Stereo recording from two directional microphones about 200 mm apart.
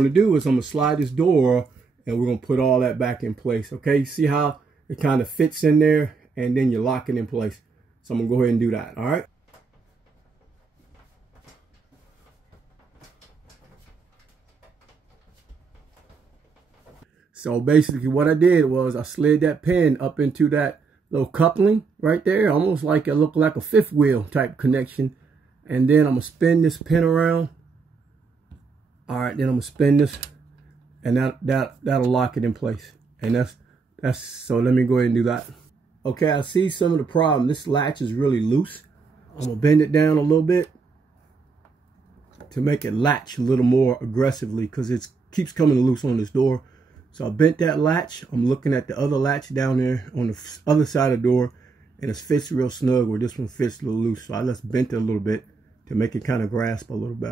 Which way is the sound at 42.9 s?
20° left (ahead or behind).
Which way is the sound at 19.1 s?
5° right (ahead or behind).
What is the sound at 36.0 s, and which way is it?
Speech, 20° left (ahead or behind).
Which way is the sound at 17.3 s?
5° right (ahead or behind).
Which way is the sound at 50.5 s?
20° left (ahead or behind).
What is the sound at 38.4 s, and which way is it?
Speech, 25° left (ahead or behind).